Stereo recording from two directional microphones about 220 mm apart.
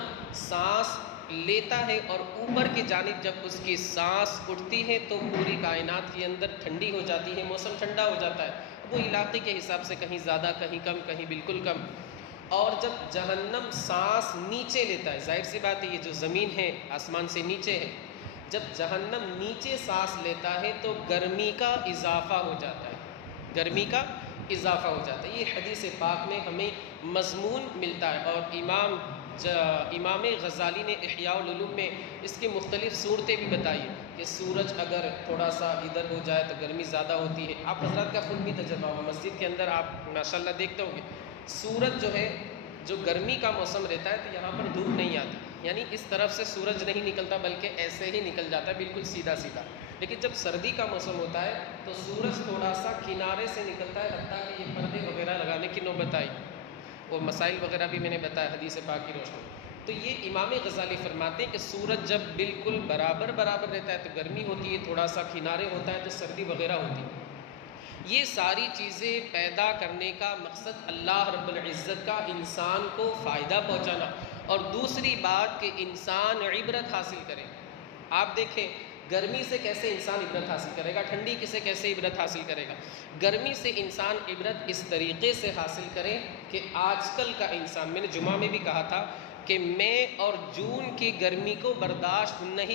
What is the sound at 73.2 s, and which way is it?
A man's voice, 30° left (ahead or behind).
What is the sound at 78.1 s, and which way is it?
Speech, 30° left (ahead or behind).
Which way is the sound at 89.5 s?
35° left (ahead or behind).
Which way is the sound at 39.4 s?
30° left (ahead or behind).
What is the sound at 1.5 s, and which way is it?
A woman's voice, 30° left (ahead or behind).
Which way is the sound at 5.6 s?
30° left (ahead or behind).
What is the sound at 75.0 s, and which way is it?
A man's voice, 35° left (ahead or behind).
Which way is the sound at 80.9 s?
30° left (ahead or behind).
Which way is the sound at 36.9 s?
25° left (ahead or behind).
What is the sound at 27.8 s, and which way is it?
A man's voice, 25° left (ahead or behind).